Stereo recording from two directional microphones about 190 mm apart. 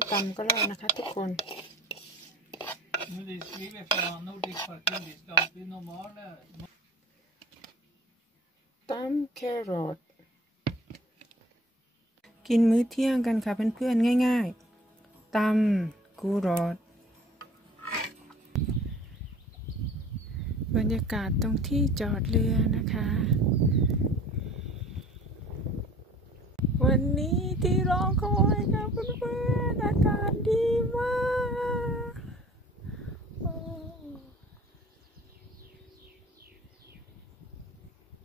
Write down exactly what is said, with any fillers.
ตำก็ได้นะคะทุกคนตำแครอทกินมื้อเที่ยงกันค่ะเพื่อนๆง่ายๆตำกูรอดบรรยากาศตรงที่จอดเรือนะคะวันนี้ที่รอคอยค่ะเพื่อนๆอากาศดีมาก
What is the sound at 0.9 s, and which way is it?
Speech, 25° left (ahead or behind).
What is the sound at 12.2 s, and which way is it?
Speech, centre (ahead or behind).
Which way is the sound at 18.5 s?
Centre (ahead or behind).